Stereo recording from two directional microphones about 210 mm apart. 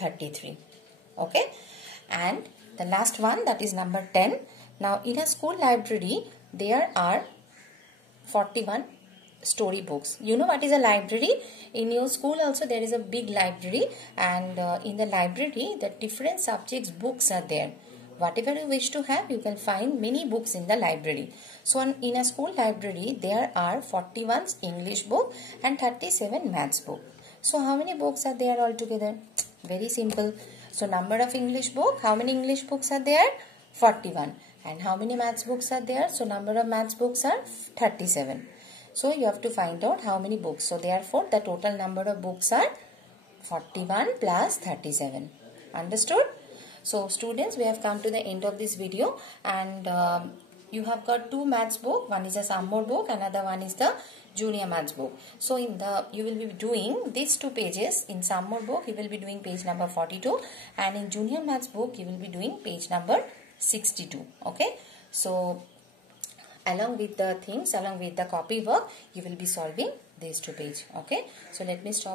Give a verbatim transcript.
thirty-three. Okay, and the last one, that is number ten. Now in a school library there are forty-one story books. You know what is a library? In your school also there is a big library, and uh, in the library the different subjects books are there. Whatever you wish to have, you can find many books in the library. So in a school library there are forty-one English book and thirty-seven maths book. So how many books are there altogether? Very simple. So number of English book, how many English books are there? forty-one. And how many maths books are there? So number of maths books are thirty-seven. So you have to find out how many books. So therefore the total number of books are forty-one plus thirty-seven. Understood? So students, we have come to the end of this video, and um, you have got two maths book. One is a Some More book, another one is the Junior Maths book. So in the you will be doing these two pages. In Some More book you will be doing page number forty-two, and in Junior Maths book you will be doing page number sixty-two. Okay, so along with the things, along with the copy work, you will be solving these two pages. Okay, so let me stop.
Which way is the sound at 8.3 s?
20° right (ahead or behind).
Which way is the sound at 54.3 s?
25° right (ahead or behind).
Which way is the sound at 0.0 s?
30° right (ahead or behind).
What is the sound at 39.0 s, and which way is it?
A woman's voice, 20° right (ahead or behind).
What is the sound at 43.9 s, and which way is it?
A woman's voice, 20° right (ahead or behind).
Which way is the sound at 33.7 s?
20° right (ahead or behind).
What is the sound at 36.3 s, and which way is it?
A woman's voice, 20° right (ahead or behind).